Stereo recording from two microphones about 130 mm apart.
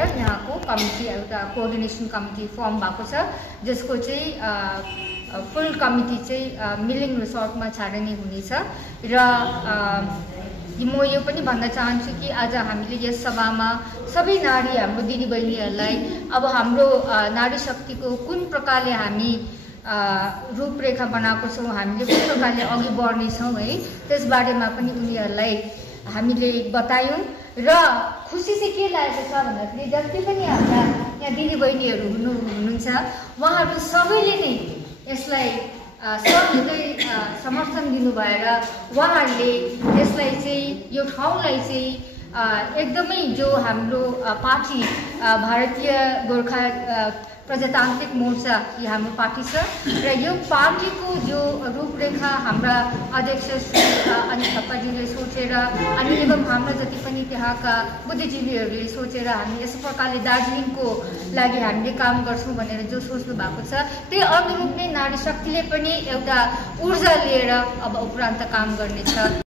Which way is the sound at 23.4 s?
15° left (ahead or behind).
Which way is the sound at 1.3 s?
15° left (ahead or behind).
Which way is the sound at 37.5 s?
20° left (ahead or behind).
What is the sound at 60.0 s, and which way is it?
A woman's voice, 15° left (ahead or behind).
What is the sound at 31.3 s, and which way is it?
A woman's voice, 20° left (ahead or behind).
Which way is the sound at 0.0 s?
15° left (ahead or behind).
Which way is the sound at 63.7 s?
15° left (ahead or behind).